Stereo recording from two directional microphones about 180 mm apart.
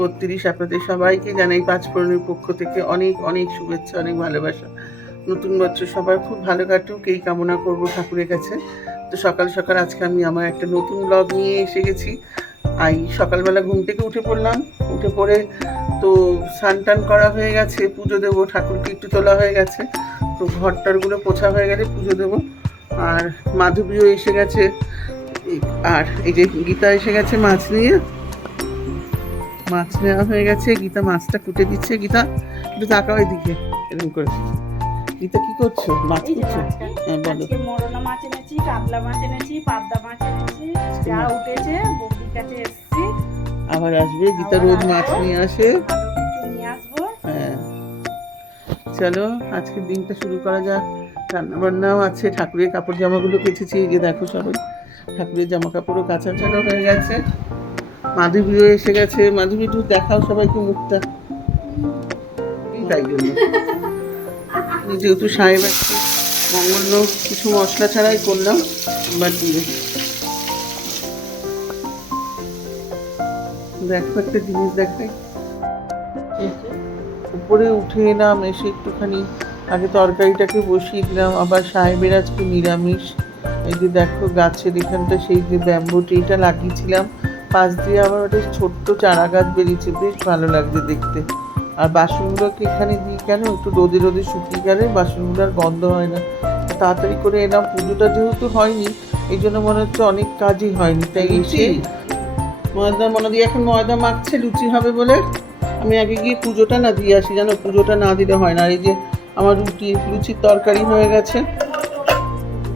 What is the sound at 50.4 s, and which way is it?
Speech, 20° right (ahead or behind).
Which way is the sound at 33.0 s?
15° left (ahead or behind).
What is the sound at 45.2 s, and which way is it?
Music, 50° left (ahead or behind).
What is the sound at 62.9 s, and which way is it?
Speech, centre (ahead or behind).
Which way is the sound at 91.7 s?
5° right (ahead or behind).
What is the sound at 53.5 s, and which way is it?
Speech, 25° left (ahead or behind).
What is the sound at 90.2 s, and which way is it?
Speech, 5° right (ahead or behind).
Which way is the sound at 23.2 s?
10° left (ahead or behind).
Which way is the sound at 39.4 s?
10° left (ahead or behind).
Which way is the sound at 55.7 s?
25° left (ahead or behind).